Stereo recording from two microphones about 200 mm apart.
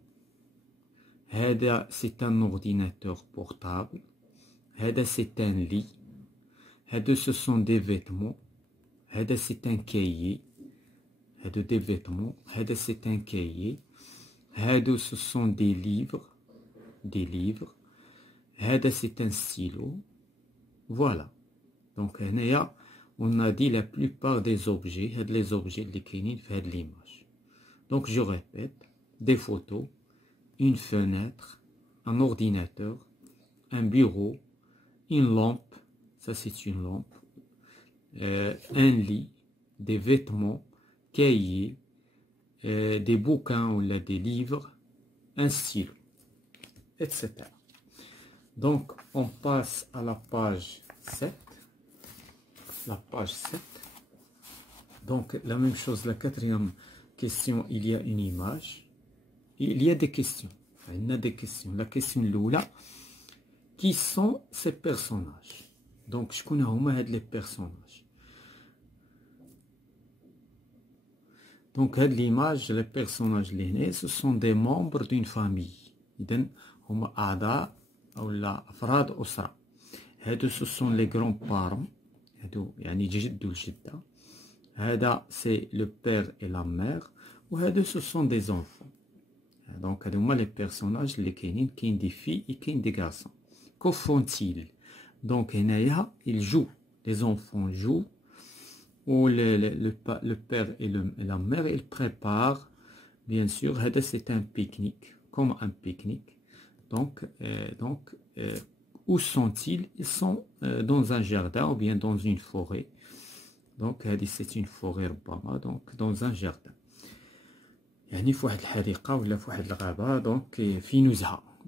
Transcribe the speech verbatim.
هذا c'est un ordinateur portable. هذا c'est un lit. هذا ce sont des vêtements. هذا c'est un cahier. هذا des vêtements. هذا c'est un cahier. هذا ce sont des livres. Des livres. هذا c'est un stylo. Voilà. Donc on a dit la plupart des objets. Les objets qui sont dans l'image. Donc je répète. Des photos. Une fenêtre, un ordinateur, un bureau, une lampe, ça c'est une lampe, euh, un lit, des vêtements, cahiers, euh, des bouquins ou là, des livres, un stylo, et cetera. Donc on passe à la page sept. La page sept. Donc la même chose, la quatrième question, il y a une image. Il y a des questions. Il y a des questions. La question l'oula, qui sont ces personnages? Donc, je connais les personnages. Donc, l'image, les personnages, ce sont des membres d'une famille. Donc, ce sont les grands-parents. C'est le père et la mère. Ce sont des enfants. Donc, les personnages, les qui des filles et des garçons. Que font-ils? Donc, ils jouent. Les enfants jouent. Ou le, le, le, le père et, le, et la mère, ils préparent. Bien sûr, c'est un pique-nique. Comme un pique-nique. Donc, euh, donc euh, où sont-ils? Ils sont euh, dans un jardin ou bien dans une forêt. Donc, c'est une forêt, donc dans un jardin. يعني في واحد الحديقة ولا في واحد الغابة دونك في نزهة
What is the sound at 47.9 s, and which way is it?
Speech, 30° left (ahead or behind).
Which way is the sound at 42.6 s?
30° left (ahead or behind).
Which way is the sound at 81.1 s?
30° left (ahead or behind).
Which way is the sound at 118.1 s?
30° left (ahead or behind).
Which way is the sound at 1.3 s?
30° left (ahead or behind).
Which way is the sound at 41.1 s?
30° left (ahead or behind).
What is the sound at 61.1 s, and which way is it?
Speech, 25° left (ahead or behind).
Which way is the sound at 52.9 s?
20° left (ahead or behind).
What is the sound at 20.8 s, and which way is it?
Speech, 30° left (ahead or behind).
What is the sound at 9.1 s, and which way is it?
Speech, 30° left (ahead or behind).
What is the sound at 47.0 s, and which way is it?
Speech, 15° left (ahead or behind).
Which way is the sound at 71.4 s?
30° left (ahead or behind).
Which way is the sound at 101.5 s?
25° left (ahead or behind).